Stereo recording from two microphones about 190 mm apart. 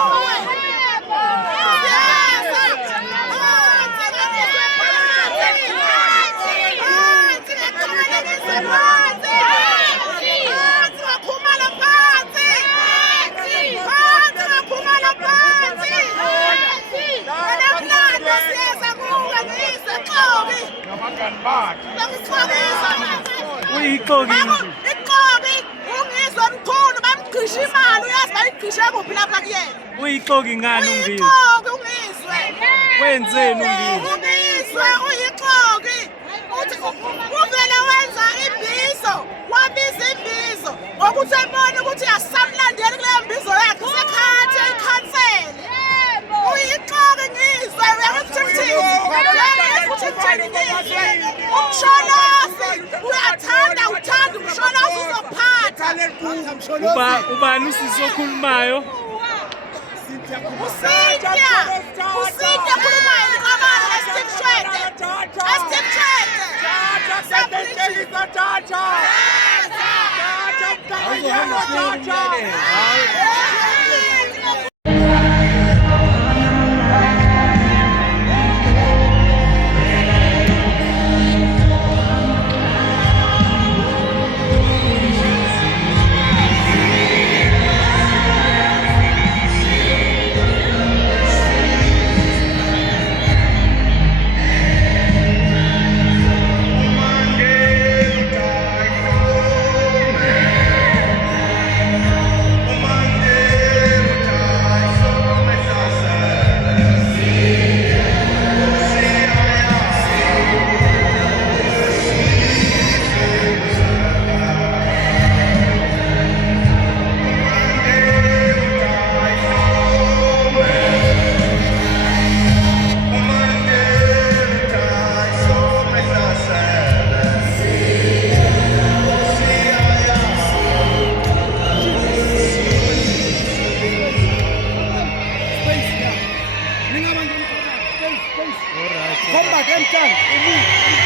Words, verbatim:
Uyikobi ikobi ungizwa mkhulu bamkhisha imali uyazi bayikhisha kuphi lapha kuyena uyikobi ngani ungizwe uyikobi ungizwe wenzeni ungizwe ungizwe uyikobi uthi uvela wenza imbizo wabiza imbizo ngokuthi ebona ukuthi asamlandeli kuleyo mbizo yakhe sekhathi ayikhansele uyikobi ngizwe uyakuthi umsholozi uyathanda uthanda umsholozi uzophatha uba ubani usizokhulumayo usitya usitya khulumayo ngabani esitshwede esitshwede sabekeli zathatha Come back, I'm done.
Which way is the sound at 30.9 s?
5° left (ahead or behind).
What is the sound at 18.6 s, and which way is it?
Chatter, 10° right (ahead or behind).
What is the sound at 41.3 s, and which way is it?
Speech, 20° left (ahead or behind).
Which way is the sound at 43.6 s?
20° left (ahead or behind).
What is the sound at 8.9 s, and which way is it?
Run, 5° left (ahead or behind).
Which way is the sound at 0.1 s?
10° left (ahead or behind).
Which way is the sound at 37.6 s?
20° left (ahead or behind).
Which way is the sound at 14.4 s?
10° right (ahead or behind).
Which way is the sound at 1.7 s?
Centre (ahead or behind).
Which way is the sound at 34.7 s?
10° right (ahead or behind).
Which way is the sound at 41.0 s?
5° left (ahead or behind).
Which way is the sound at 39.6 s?
25° left (ahead or behind).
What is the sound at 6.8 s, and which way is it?
Children playing, 15° right (ahead or behind).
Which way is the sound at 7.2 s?
20° right (ahead or behind).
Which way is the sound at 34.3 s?
10° left (ahead or behind).